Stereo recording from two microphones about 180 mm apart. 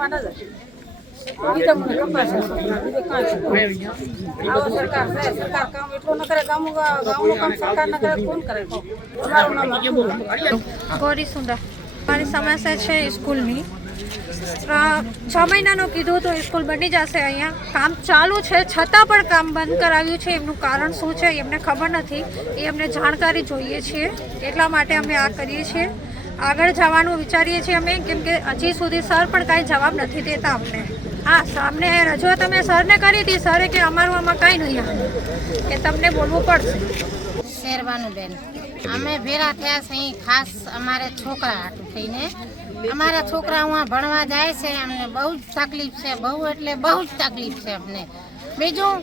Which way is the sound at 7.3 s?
20° left (ahead or behind).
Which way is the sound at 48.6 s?
Centre (ahead or behind).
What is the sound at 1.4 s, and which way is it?
Speech, 15° left (ahead or behind).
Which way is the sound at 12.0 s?
5° right (ahead or behind).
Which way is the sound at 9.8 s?
20° left (ahead or behind).